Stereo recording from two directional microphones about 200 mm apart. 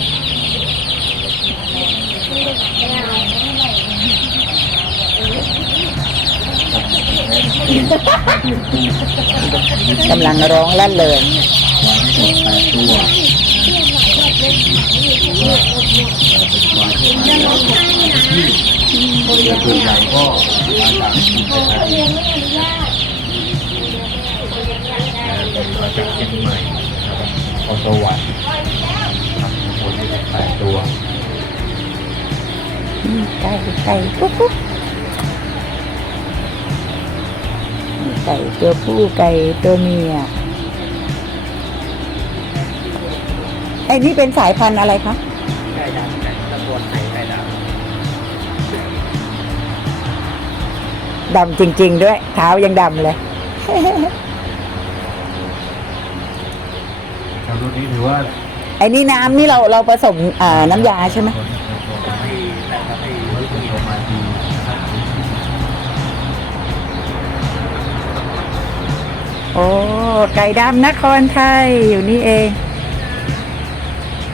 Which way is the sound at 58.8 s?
15° right (ahead or behind).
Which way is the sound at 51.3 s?
10° right (ahead or behind).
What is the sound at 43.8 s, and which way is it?
Speech, 15° right (ahead or behind).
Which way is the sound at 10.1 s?
10° right (ahead or behind).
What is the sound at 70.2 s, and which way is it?
Speech, 10° right (ahead or behind).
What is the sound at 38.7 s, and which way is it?
Speech, 5° right (ahead or behind).